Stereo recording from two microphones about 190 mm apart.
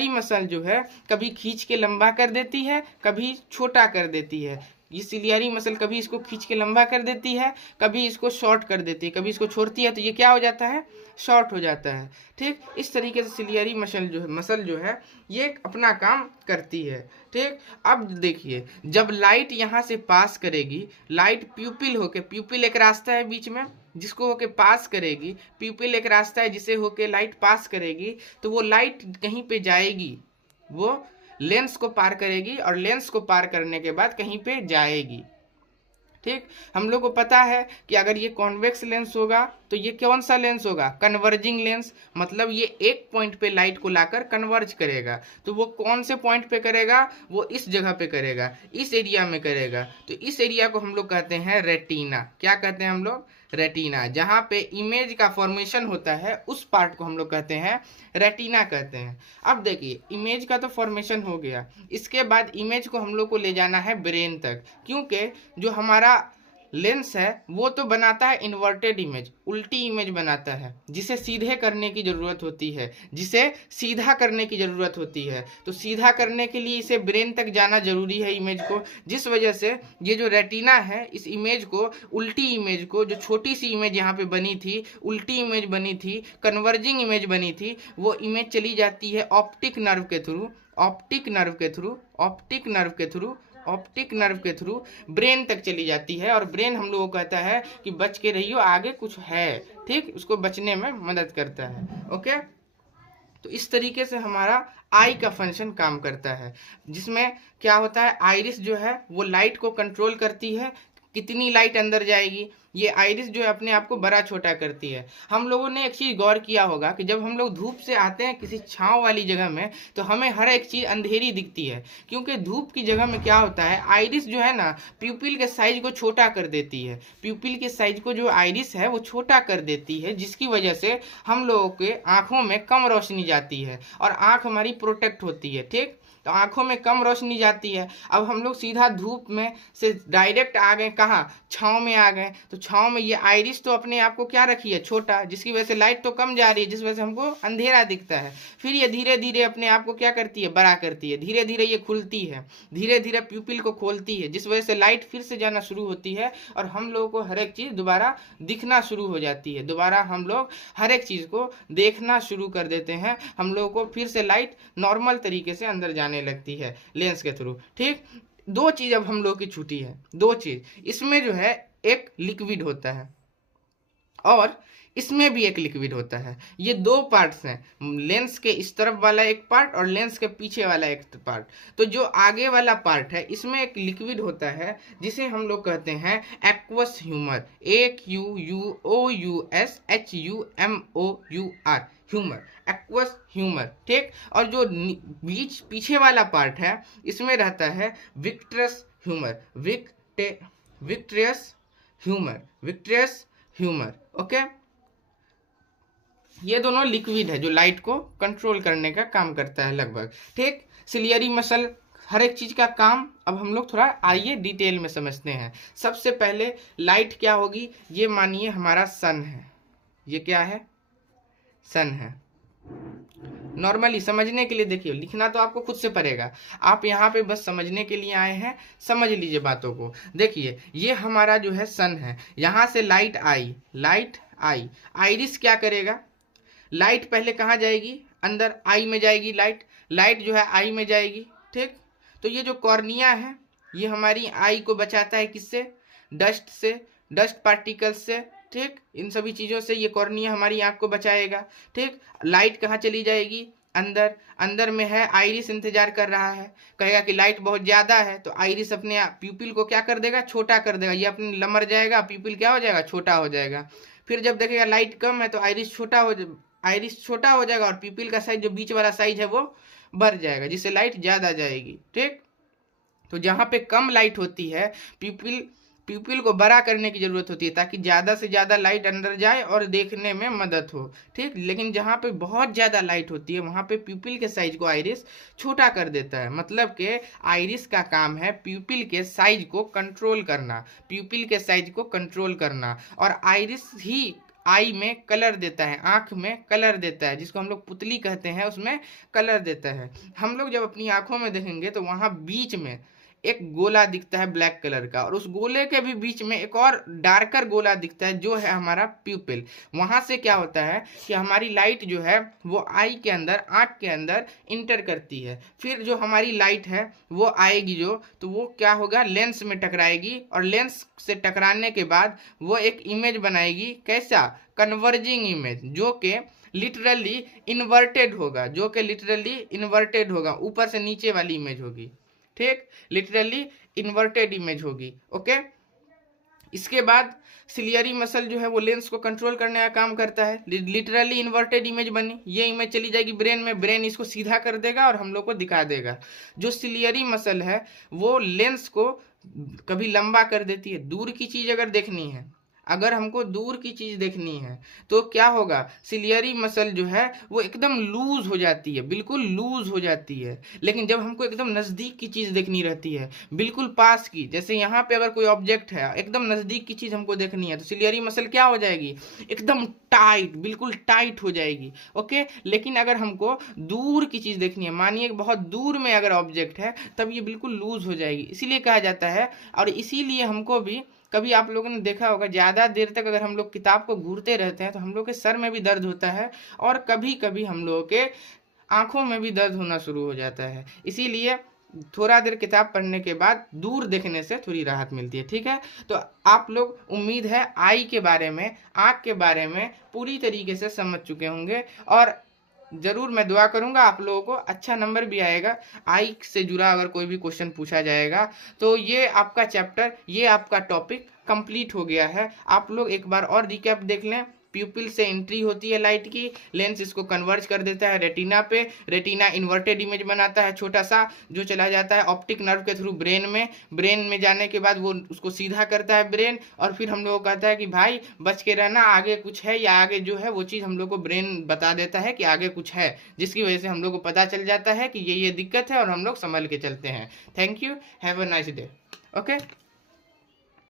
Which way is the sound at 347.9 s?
50° right (ahead or behind).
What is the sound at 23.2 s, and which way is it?
Speech, 55° right (ahead or behind).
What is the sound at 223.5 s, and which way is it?
A woman's voice, 45° right (ahead or behind).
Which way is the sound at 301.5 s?
45° right (ahead or behind).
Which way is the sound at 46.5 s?
40° right (ahead or behind).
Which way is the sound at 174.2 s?
45° right (ahead or behind).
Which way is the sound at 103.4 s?
50° right (ahead or behind).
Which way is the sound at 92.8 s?
50° right (ahead or behind).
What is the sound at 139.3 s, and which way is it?
Speech, 30° right (ahead or behind).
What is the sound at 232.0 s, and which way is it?
Speech, 55° right (ahead or behind).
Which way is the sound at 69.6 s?
40° right (ahead or behind).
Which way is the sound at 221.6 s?
45° right (ahead or behind).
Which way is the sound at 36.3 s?
40° right (ahead or behind).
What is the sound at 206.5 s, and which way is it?
Speech, 35° right (ahead or behind).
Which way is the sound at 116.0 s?
35° right (ahead or behind).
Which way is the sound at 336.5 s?
45° right (ahead or behind).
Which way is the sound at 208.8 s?
40° right (ahead or behind).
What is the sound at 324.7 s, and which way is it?
Speech, 50° right (ahead or behind).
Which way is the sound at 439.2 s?
45° right (ahead or behind).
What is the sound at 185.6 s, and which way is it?
Speech, 45° right (ahead or behind).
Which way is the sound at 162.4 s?
40° right (ahead or behind).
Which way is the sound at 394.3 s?
40° right (ahead or behind).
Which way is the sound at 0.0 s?
40° right (ahead or behind).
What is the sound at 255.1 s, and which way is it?
A woman's voice, 50° right (ahead or behind).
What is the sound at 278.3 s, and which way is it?
A man's voice, 45° right (ahead or behind).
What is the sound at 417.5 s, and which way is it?
Speech, 45° right (ahead or behind).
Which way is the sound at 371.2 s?
40° right (ahead or behind).